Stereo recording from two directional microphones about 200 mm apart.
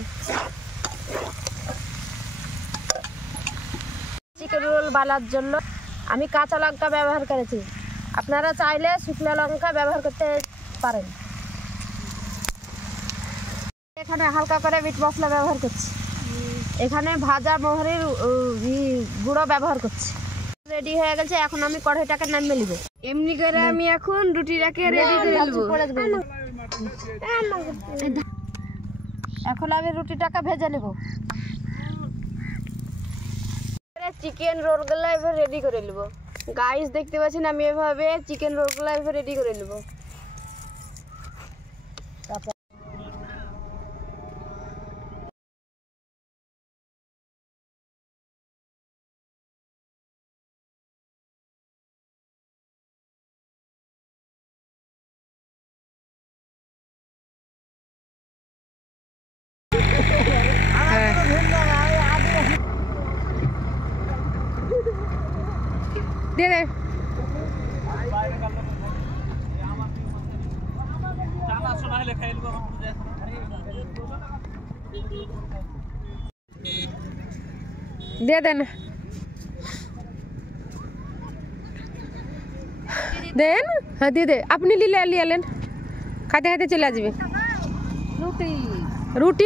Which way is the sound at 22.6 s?
25° right (ahead or behind).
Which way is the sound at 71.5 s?
35° right (ahead or behind).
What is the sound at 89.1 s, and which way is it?
Speech, 5° left (ahead or behind).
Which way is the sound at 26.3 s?
40° left (ahead or behind).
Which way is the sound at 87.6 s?
30° right (ahead or behind).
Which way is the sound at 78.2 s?
5° left (ahead or behind).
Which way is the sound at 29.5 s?
15° right (ahead or behind).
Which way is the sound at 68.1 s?
30° right (ahead or behind).